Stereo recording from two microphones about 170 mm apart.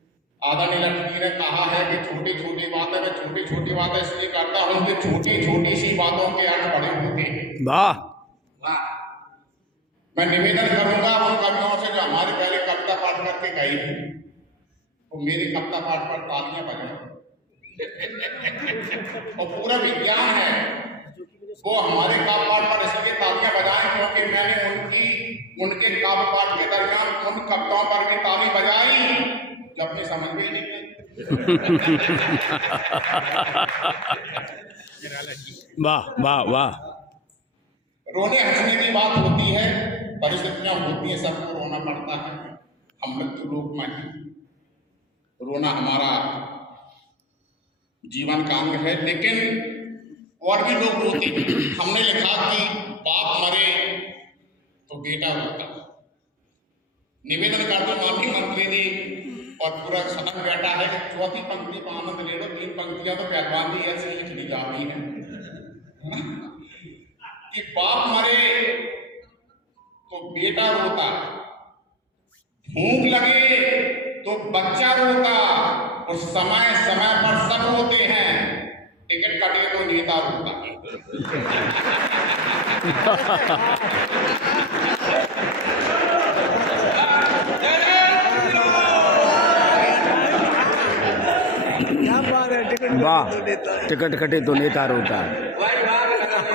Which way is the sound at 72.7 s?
35° right (ahead or behind).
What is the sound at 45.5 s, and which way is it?
A man's voice, 85° left.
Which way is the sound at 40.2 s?
35° right (ahead or behind).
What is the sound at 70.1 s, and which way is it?
A man's voice, 35° right (ahead or behind).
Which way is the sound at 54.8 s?
55° right (ahead or behind).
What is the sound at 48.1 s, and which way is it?
A man's voice, 80° left.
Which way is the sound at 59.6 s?
40° right (ahead or behind).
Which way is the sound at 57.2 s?
55° right (ahead or behind).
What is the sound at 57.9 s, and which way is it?
Music, 50° right (ahead or behind).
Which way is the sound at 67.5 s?
35° right (ahead or behind).